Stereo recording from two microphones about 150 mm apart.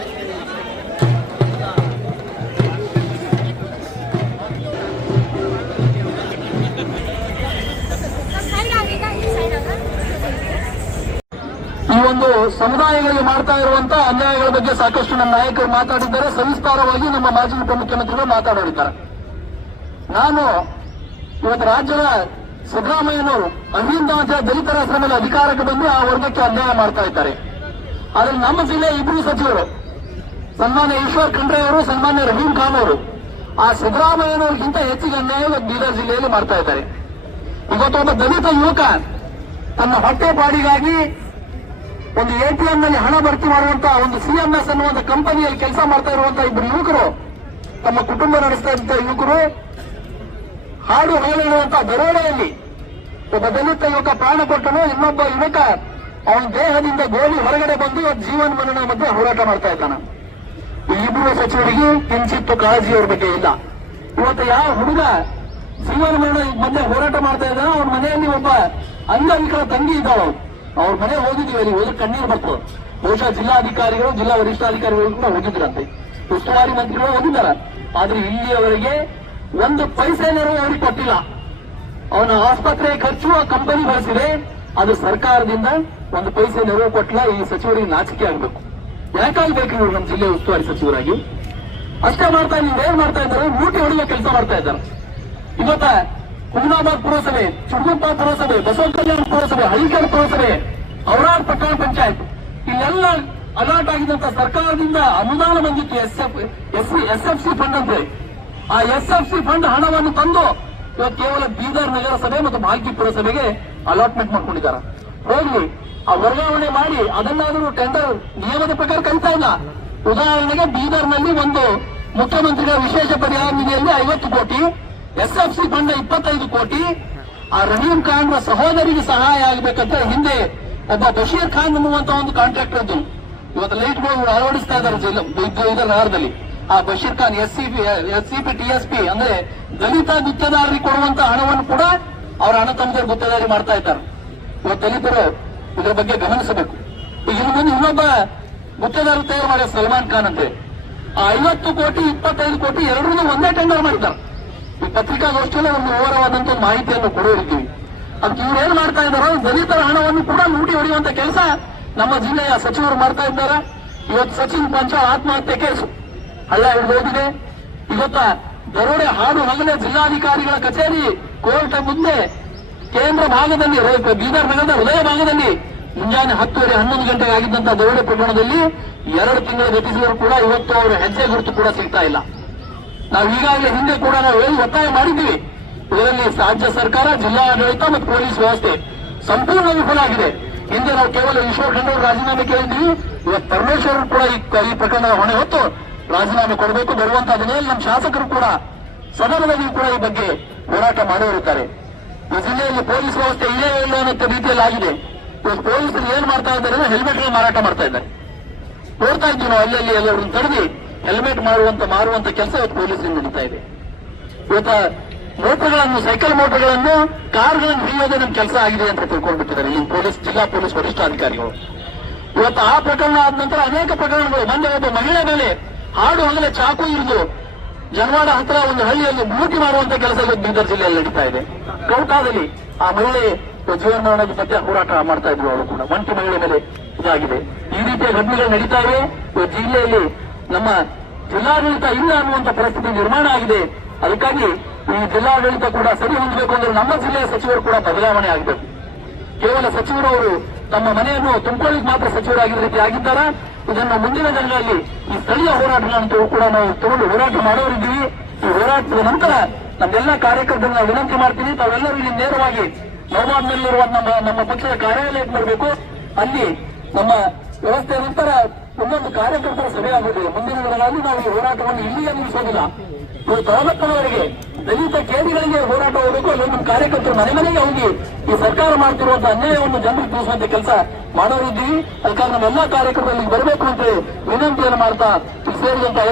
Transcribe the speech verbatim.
ಈ ಒಂದು ಸಮುದಾಯಗಳಿಗೆ ಮಾಡ್ತಾ ಇರುವಂತಹ ಅನ್ಯಾಯಗಳ ಬಗ್ಗೆ ಸಾಕಷ್ಟು ನಮ್ಮ ನಾಯಕರು ಮಾತಾಡಿದ್ದಾರೆ. ಸವಿಸ್ತಾರವಾಗಿ ನಮ್ಮ ಮಾಜಿ ಉಪಮುಖ್ಯಮಂತ್ರಿಗಳು ಮಾತಾಡಿದ್ದಾರೆ. ನಾನು ಇವತ್ತು ರಾಜ್ಯದ ಸಿದ್ದರಾಮಯ್ಯನವರು ಅಹಿಂದ ದಲಿತರ ಹೆಸರಿನಲ್ಲಿ ಅಧಿಕಾರಕ್ಕೆ ಬಂದು ಆ ವರ್ಗಕ್ಕೆ ಅನ್ಯಾಯ ಮಾಡ್ತಾ ಇದ್ದಾರೆ. ಆದರೆ ನಮ್ಮ ಜಿಲ್ಲೆಯ ಇಬ್ಬರು ಸಚಿವರು, ಸನ್ಮಾನ್ಯ ಈಶ್ವರ್ ಖಂಡ್ರೆ ಅವರು, ಸನ್ಮಾನ್ಯ ರಹೀಂ ಖಾನ್ ಅವರು, ಆ ಸಿದ್ದರಾಮಯ್ಯನವ್ರಿಗಿಂತ ಹೆಚ್ಚಿಗೆ ಅನ್ಯಾಯ ಬೀದರ್ ಜಿಲ್ಲೆಯಲ್ಲಿ ಮಾಡ್ತಾ ಇದ್ದಾರೆ. ಇವತ್ತೊಬ್ಬ ದಲಿತ ಯುವಕ ತನ್ನ ಹೊಟ್ಟೆ ಬಾಡಿಗಾಗಿ ಒಂದು ಎಟಿಎಂ ನಲ್ಲಿ ಹಣ ಭರ್ತಿ ಮಾಡುವಂತಹ ಒಂದು ಸಿಎಂಎಸ್ ಅನ್ನುವಂತ ಕಂಪನಿಯಲ್ಲಿ ಕೆಲಸ ಮಾಡ್ತಾ ಇರುವಂತಹ ಇಬ್ಬರು ಯುವಕರು, ತಮ್ಮ ಕುಟುಂಬ ನಡೆಸ್ತಾ ಇದ್ದ ಯುವಕರು ಹಾಡು ಹೇಳಿರುವಂತಹ ದರೋಡೆಯಲ್ಲಿ ಒಬ್ಬ ದಲಿತ ಯುವಕ ಪ್ರಾಣ ಕೊಟ್ಟನು. ಇನ್ನೊಬ್ಬ ಯುವಕ ಅವನ ದೇಹದಿಂದ ಗೋಲಿ ಹೊರಗಡೆ ಬಂದು ಜೀವನ ಮರಣ ಮಧ್ಯೆ ಹೋರಾಟ ಮಾಡ್ತಾ ಇದ್ದಾನೆ. ಈ ಇಬ್ಬರು ಸಚಿವರಿಗೆ ಕಿಂಚಿತ್ತು ಕಾಳಜಿ ಅವ್ರ ಬಗ್ಗೆ ಇಲ್ಲ. ಇವತ್ತು ಯಾವ ಹುಡುಗ ಜೀವನ ಮರಣ ಮಧ್ಯೆ ಹೋರಾಟ ಮಾಡ್ತಾ ಇದ್ದಾನೆ, ಅವ್ರ ಮನೆಯಲ್ಲಿ ಒಬ್ಬ ಅಂಗವಿಕಲ ತಂಗಿ ಇದ್ದಾಳು. ಅವ್ರ ಮನೆ ಹೋಗಿದ್ವಿ, ಅಲ್ಲಿ ಹೋದ್ರೆ ಕಣ್ಣೀರು ಬರ್ತದೆ. ಬಹುಶಃ ಜಿಲ್ಲಾಧಿಕಾರಿಗಳು, ಜಿಲ್ಲಾ ವರಿಷ್ಠಾಧಿಕಾರಿಗಳು ಕೂಡ ಹೋಗಿದ್ರಂತೆ, ಉಸ್ತುವಾರಿ ಮಂತ್ರಿಗಳು ಹೋಗಿದ್ದಾರ. ಆದ್ರೆ ಇಲ್ಲಿಯವರೆಗೆ ಒಂದು ಪೈಸೆ ನೆರವು ಅವ್ರಿಗೆ ಕೊಟ್ಟಿಲ್ಲ. ಅವನ ಆಸ್ಪತ್ರೆ ಖರ್ಚು ಆ ಕಂಪನಿ ಭರಿಸಿದೆ, ಅದು ಸರ್ಕಾರದಿಂದ ಒಂದು ಪೈಸೆ ನೆರವು ಕೊಟ್ಟಿಲ್ಲ. ಈ ಸಚಿವರಿಗೆ ನಾಚಿಕೆ ಆಗಬೇಕು. ಯಾಕಾಗಬೇಕು ಇವರು ನಮ್ಮ ಜಿಲ್ಲೆ ಉಸ್ತುವಾರಿ ಸಚಿವರಾಗಿ? ಅಷ್ಟೇ ಮಾಡ್ತಾ ನೀವು ಏನ್ ಮಾಡ್ತಾ ಇದ್ದಾರೆ, ಮೂಟೆ ಹೊಡೆಯುವ ಕೆಲಸ ಮಾಡ್ತಾ ಇದ್ದಾರೆ. ಇವತ್ತ ಹುಮನಾಬಾದ್ ಪುರಸಭೆ, ಚುಡ್ಗುಪ್ಪ ಪುರಸಭೆ, ಬಸವ ಕಲ್ಯಾಣ ಪುರಸಭೆ, ಹಳಿಕಲ್ ಪುರಸಭೆ, ಔರಾದ್ ಪಟ್ಟಣ ಪಂಚಾಯತ್, ಇಲ್ಲೆಲ್ಲ ಅಲಾಟ್ ಆಗಿದ್ದಂತ ಸರ್ಕಾರದಿಂದ ಅನುದಾನ ಬಂದಿತ್ತು. S F S S F C fund ಅಂದ್ರೆ ಆ ಎಸ್ ಎಫ್ ಸಿ ಫಂಡ್ ಹಣವನ್ನು ತಂದು ಇವತ್ತು ಕೇವಲ ಬೀದರ್ ನಗರಸಭೆ ಮತ್ತು ಭಾಲ್ಕಿ ಪುರಸಭೆಗೆ ಅಲಾಟ್ಮೆಂಟ್ ಮಾಡ್ಕೊಂಡಿದ್ದಾರೆ. ಹೋಗ್ಲಿ, ಆ ವರ್ಗಾವಣೆ ಮಾಡಿ ಅದನ್ನಾದರೂ ಟೆಂಡರ್ ನಿಯಮದ ಪ್ರಕಾರ ಕರೀತಾ ಇಲ್ಲ. ಉದಾಹರಣೆಗೆ ಬೀದರ್ನಲ್ಲಿ ಒಂದು ಮುಖ್ಯಮಂತ್ರಿಗಳ ವಿಶೇಷ ಪರಿಹಾರ ನಿಧಿಯಲ್ಲಿ ಐವತ್ತು ಕೋಟಿ, ಎಸ್ ಎಫ್ ಸಿ ಫಂಡ್ ಇಪ್ಪತ್ತೈದು ಕೋಟಿ, ಆ ರಹೀಂ ಖಾನ್ ಸಹೋದರಿಗೆ ಸಹಾಯ ಆಗಬೇಕಂತ ಹಿಂದೆ ಒಬ್ಬ ಬಶೀರ್ ಖಾನ್ ಅನ್ನುವಂತ ಒಂದು ಕಾಂಟ್ರಾಕ್ಟರ್ ಇದ್ದು ಇವತ್ತು ಲೈಟ್ಗಳು ಅಳವಡಿಸ್ತಾ ಇದ್ದಾರೆ ನಗರದಲ್ಲಿ. ಆ Basheer Khan S C P S C P T S P ಅಂದ್ರೆ ದಲಿತ ಗುತ್ತೇದಾರರಿಗೆ ಕೊಡುವಂತ ಹಣವನ್ನು ಕೂಡ ಅವರ ಹಣ ತಮ್ಮದೇ ಗುತ್ತೇದಾರಿ ಮಾಡ್ತಾ ಇದ್ದಾರೆ. ಇವತ್ತು ದಲಿತರು ಇದರ ಬಗ್ಗೆ ಗಮನಿಸಬೇಕು. ಈಗ ಇನ್ನು ಮುಂದೆ ಇನ್ನೊಬ್ಬ ಗುತ್ತೇದಾರ ತಯಾರು ಮಾಡಿದ ಸಲ್ಮಾನ್ ಖಾನ್ ಅಂತೆ, ಆ ಐವತ್ತು ಕೋಟಿ ಇಪ್ಪತ್ತೈದು ಕೋಟಿ ಎರಡನ್ನೂ ಒಂದೇ ಟೆಂಡರ್ ಮಾಡಿದ್ದಾರೆ. ಈ ಪತ್ರಿಕಾಗೋಷ್ಠಿಯಲ್ಲಿ ಒಂದು ವಿವರವಾದಂತಹ ಮಾಹಿತಿಯನ್ನು ಕೊಡೋರಿದ್ದೀವಿ. ಅದಕ್ಕೆ ಇವ್ರು ಏನ್ ಮಾಡ್ತಾ ಇದ್ದಾರೋ, ದಲಿತರ ಹಣವನ್ನು ಕೂಡ ಲೂಟಿ ಹೊಡೆಯುವಂತ ಕೆಲಸ ನಮ್ಮ ಜಿಲ್ಲೆಯ ಸಚಿವರು ಮಾಡ್ತಾ ಇದ್ದಾರೆ. ಇವತ್ತು ಸಚಿನ್ ಪಂಚಾಲ್ ಆತ್ಮಹತ್ಯೆ ಕೇಸು ಹಳ್ಳ ಹಿಡಿದೋಗಿದೆ. ಇವತ್ತ ದರೋಡೆ ಹಾಡು ಹಗಲೇ ಜಿಲ್ಲಾಧಿಕಾರಿಗಳ ಕಚೇರಿ ಕೋರ್ಟ್ ಮುಂದೆ ಕೇಂದ್ರ ಭಾಗದಲ್ಲಿ, ಬೀದರ್ ನಗರದ ಹೃದಯ ಭಾಗದಲ್ಲಿ ಮುಂಜಾನೆ ಹತ್ತುವರೆ ಹನ್ನೊಂದು ಗಂಟೆಗೆ ಆಗಿದ್ದಂತಹ ದರೋಡೆ ಪ್ರಕರಣದಲ್ಲಿ ಎರಡು ತಿಂಗಳು ಗತಿಸಿದರೂ ಕೂಡ ಇವತ್ತು ಅವರ ಹೆಜ್ಜೆ ಗುರುತು ಕೂಡ ಸಿಗ್ತಾ ಇಲ್ಲ. ನಾವು ಈಗಾಗಲೇ ಹಿಂದೆ ಕೂಡ ನಾವು ಹೇಳಿ ಒತ್ತಾಯ ಮಾಡಿದ್ದೀವಿ. ಇದರಲ್ಲಿ ರಾಜ್ಯ ಸರ್ಕಾರ, ಜಿಲ್ಲಾಡಳಿತ ಮತ್ತು ಪೊಲೀಸ್ ವ್ಯವಸ್ಥೆ ಸಂಪೂರ್ಣ ವಿಫಲ ಆಗಿದೆ. ಹಿಂದೆ ನಾವು ಕೇವಲ ಈಶ್ವರ್ ಖಂಡ್ರೆ ಅವರು ರಾಜೀನಾಮೆ ಕೇಳಿದ್ವಿ. ಇವತ್ತು ಪರಮೇಶ್ವರ್ ಕೂಡ ಈ ಪ್ರಕರಣದ ಹೊಣೆ ಹೊತ್ತು ರಾಜೀನಾಮೆ ಕೊಡಬೇಕು. ಬರುವಂತಹ ದಿನದಲ್ಲಿ ನಮ್ಮ ಶಾಸಕರು ಕೂಡ ಸದನದಲ್ಲಿ ಕೂಡ ಈ ಬಗ್ಗೆ ಹೋರಾಟ ಮಾಡಿರುತ್ತಾರೆ. ಈ ಜಿಲ್ಲೆಯಲ್ಲಿ ಪೊಲೀಸ್ ವ್ಯವಸ್ಥೆ ಇಲ್ಲೇ ಇಲ್ಲ ಅನ್ನೋ ರೀತಿಯಲ್ಲಿ ಆಗಿದೆ. ಇವತ್ತು ಪೊಲೀಸರು ಏನ್ ಮಾಡ್ತಾ ಇದ್ದಾರೆ, ಹೆಲ್ಮೆಟ್ ಮಾರಾಟ ಮಾಡ್ತಾ ಇದ್ದಾರೆ. ನೋಡ್ತಾ ಇದ್ವಿ ನಾವು ಅಲ್ಲಲ್ಲಿ ಎಲ್ಲರನ್ನು ತಡೆದು ಹೆಲ್ಮೆಟ್ ಮಾಡುವಂತ ಮಾರುವಂತ ಕೆಲಸ ಇವತ್ತು ಪೊಲೀಸರಿಂದ ನಡೀತಾ ಇದೆ. ಇವತ್ತು ಮೋಟರ್ಗಳನ್ನು, ಸೈಕಲ್ ಮೋಟರ್ಗಳನ್ನು, ಕಾರ್ಗಳನ್ನು ಹಿಡಿಯೋದೇ ನಮ್ಮ ಕೆಲಸ ಆಗಿದೆ ಅಂತ ತಿಳ್ಕೊಂಡ್ಬಿಟ್ಟಿದ್ದಾರೆ ಇಲ್ಲಿ ಪೊಲೀಸ್, ಜಿಲ್ಲಾ ಪೊಲೀಸ್ ವರಿಷ್ಠಾಧಿಕಾರಿಗಳು. ಇವತ್ತು ಆ ಪ್ರಕರಣ ಆದ ನಂತರ ಅನೇಕ ಪ್ರಕರಣಗಳು. ಮೊನ್ನೆ ಒಬ್ಬ ಮಹಿಳೆ ಮೇಲೆ ಹಾಡು ಹಗಲೇ ಚಾಕು ಇರಿದು ಜನವಾಡ ಹತ್ರ ಒಂದು ಹಳ್ಳಿಯಲ್ಲಿ ಲೂಟಿ ಮಾಡುವಂತ ಕೆಲಸ ಇವತ್ತು ಬೀದರ್ ಜಿಲ್ಲೆಯಲ್ಲಿ ನಡೀತಾ ಇದೆ. ಕೌಟಾದಲ್ಲಿ ಆ ಮಹಿಳೆ ಜೀವನ ಮರಣದ ಮಧ್ಯೆ ಹೋರಾಟ ಮಾಡ್ತಾ ಇದ್ರು. ಅವರು ಕೂಡ ಒಂಟಿ ಮಹಿಳೆ ಮೇಲೆ ಇದಾಗಿದೆ. ಈ ರೀತಿಯ ಘಟನೆಗಳು ನಡೀತಾ ಇವೆ. ಜಿಲ್ಲೆಯಲ್ಲಿ ನಮ್ಮ ಜಿಲ್ಲಾಡಳಿತ ಇಲ್ಲ ಅನ್ನುವಂತ ಪರಿಸ್ಥಿತಿ ನಿರ್ಮಾಣ ಆಗಿದೆ. ಅದಕ್ಕಾಗಿ ಈ ಜಿಲ್ಲಾಡಳಿತ ಕೂಡ ಸರಿ ಹೊಂದಬೇಕು ಅಂದ್ರೆ ನಮ್ಮ ಜಿಲ್ಲೆಯ ಸಚಿವರು ಕೂಡ ಬದಲಾವಣೆ ಆಗಬೇಕು. ಕೇವಲ ಸಚಿವರು ಅವರು ತಮ್ಮ ಮನೆಯನ್ನು ತುಂಬಿಕೊಳ್ಳಿಕ್ಕೆ ಮಾತ್ರ ಸಚಿವರಾಗಿದ್ದ ರೀತಿ ಆಗಿದ್ದಾರೆ. ಇದನ್ನು ಮುಂದಿನ ದಿನಗಳಲ್ಲಿ ಈ ಸ್ಥಳೀಯ ಹೋರಾಟಗಳಂತೂ ಕೂಡ ನಾವು ತಗೊಂಡು ಹೋರಾಟ ಮಾಡೋರಿದ್ದೀವಿ. ಈ ಹೋರಾಟದ ನಂತರ ನಮ್ಮೆಲ್ಲ ಕಾರ್ಯಕರ್ತರನ್ನ ವಿನಂತಿ ಮಾಡ್ತೀನಿ, ತಾವೆಲ್ಲರೂ ಇಲ್ಲಿ ನೇರವಾಗಿ ನೌಬಾದ್ನಲ್ಲಿರುವ ನಮ್ಮ ನಮ್ಮ ಪಕ್ಷದ ಕಾರ್ಯಾಲಯಕ್ಕೆ ಬರಬೇಕು. ಅಲ್ಲಿ ನಮ್ಮ ವ್ಯವಸ್ಥೆಯ ನಂತರ ಒಂದೊಂದು ಕಾರ್ಯಕರ್ತರ ಸಭೆ ಆಗುತ್ತದೆ. ಮುಂದಿನ ದಿನಗಳಲ್ಲಿ ನಾವು ಈ ಹೋರಾಟವನ್ನು ಇಲ್ಲಿಯೇ ನಿಲ್ಲಿಸೋದಿಲ್ಲ. ತಳಮಟ್ಟದವರೆಗೆ ದಲಿತ ಕೇಡಿಗಳಿಗೆ ಹೋರಾಟ ಹೋಗಬೇಕು. ಅಲ್ಲಿ ನಮ್ಮ ಕಾರ್ಯಕರ್ತರು ಮನೆ ಮನೆಗೆ ಹೋಗಿ ಈ ಸರ್ಕಾರ ಮಾಡ್ತಿರುವಂತಹ ಅನ್ಯಾಯವನ್ನು ಜನರಿಗೆ ತಿಳಿಸುವಂತ ಕೆಲಸ ಮಾಡೋರಿದ್ದೀವಿ. ಅದಕ್ಕಾಗಿ ನಮ್ಮೆಲ್ಲಾ ಕಾರ್ಯಕರ್ತರಲ್ಲಿ ಬರಬೇಕು ಅಂತ ವಿನಂತಿಯನ್ನು ಮಾಡ್ತಾ ಸೇರಿದಂತ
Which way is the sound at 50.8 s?
25° right (ahead or behind).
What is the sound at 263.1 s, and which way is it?
A man's voice, 30° right (ahead or behind).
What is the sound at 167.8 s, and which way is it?
A man's voice, 30° right (ahead or behind).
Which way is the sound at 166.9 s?
30° right (ahead or behind).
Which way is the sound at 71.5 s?
25° right (ahead or behind).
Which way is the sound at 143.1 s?
30° right (ahead or behind).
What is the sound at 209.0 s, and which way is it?
Speech, 30° right (ahead or behind).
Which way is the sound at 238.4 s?
30° right (ahead or behind).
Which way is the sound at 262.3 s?
30° right (ahead or behind).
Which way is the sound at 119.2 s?
30° right (ahead or behind).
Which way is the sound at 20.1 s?
30° right (ahead or behind).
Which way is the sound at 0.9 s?
35° right (ahead or behind).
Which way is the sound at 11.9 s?
30° right (ahead or behind).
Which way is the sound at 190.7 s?
30° right (ahead or behind).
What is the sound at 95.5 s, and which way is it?
A man's voice, 30° right (ahead or behind).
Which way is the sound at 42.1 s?
25° right (ahead or behind).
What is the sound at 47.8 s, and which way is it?
A man's voice, 25° right (ahead or behind).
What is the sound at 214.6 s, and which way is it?
A man's voice, 30° right (ahead or behind).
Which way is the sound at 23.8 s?
30° right (ahead or behind).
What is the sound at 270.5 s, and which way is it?
Speech, 30° right (ahead or behind).